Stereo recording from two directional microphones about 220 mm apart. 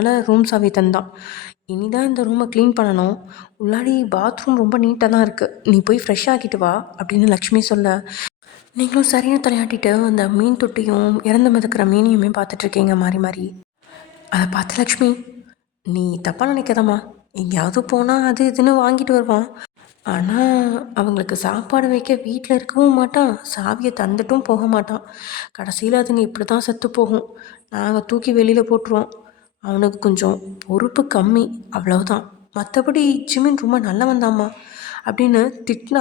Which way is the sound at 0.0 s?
45° left (ahead or behind).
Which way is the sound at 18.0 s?
45° left (ahead or behind).